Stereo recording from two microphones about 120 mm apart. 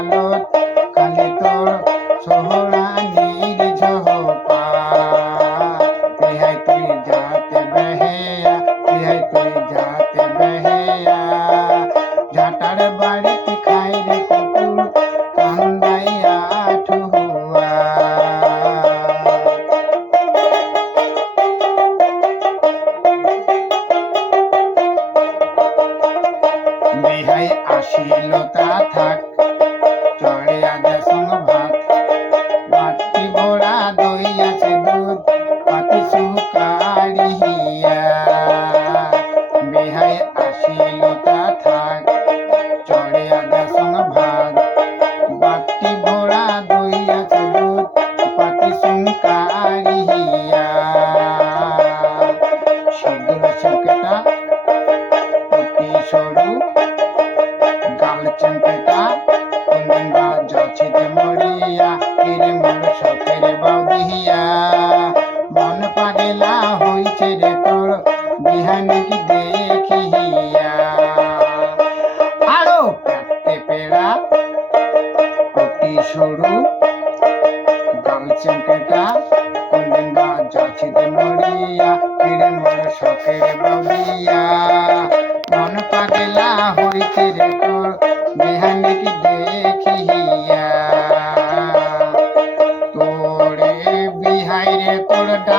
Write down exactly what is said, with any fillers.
খালে তোর সোহরানির ঝোপা বিহাই তুই যাতে বেহেয়া বিহাই তুই যাতে বেহেয়া ঝাটার বাড়িতে খাই রে কুকুর কান্দাইয়া ঠুয়া বিহাই আসিল তা থাক চড়িয়া দেশং ভাত বাটি ভরা দই আছে দুধ পাতি সুকারিয়া বিহাই আসিল তা থাক চড়িয়া দেশং ভাত বাটি ভরা দই আছে দুধ পাতি সুকারিয়া সিঁদুর চৌকেটা অতি সরু গাল চেম্পেটা কোনদিন বা যাচ্ছিতে মরিয়া এরে মোর শখের বাউদিয়া মন পাগলা হইছে রে তোর বিহানিকে দেখিয়া আরো পেটে পেড়া অতি সরু গাল চেম্পেটা কোনদিন বা যাচ্ছিতে মরিয়া এরে মোর শখের বাউদিয়া মন পাগলা হইছে রে তোর বিহানিকে দেখিয়া তোরে বিহাই রে তোর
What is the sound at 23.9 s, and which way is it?
Banjo, 30° left (ahead or behind).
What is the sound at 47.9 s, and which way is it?
Music, 30° left (ahead or behind).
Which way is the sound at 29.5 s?
25° left (ahead or behind).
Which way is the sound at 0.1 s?
25° left (ahead or behind).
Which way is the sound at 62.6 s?
25° left (ahead or behind).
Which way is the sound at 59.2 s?
20° left (ahead or behind).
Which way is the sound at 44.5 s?
25° left (ahead or behind).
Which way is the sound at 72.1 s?
15° left (ahead or behind).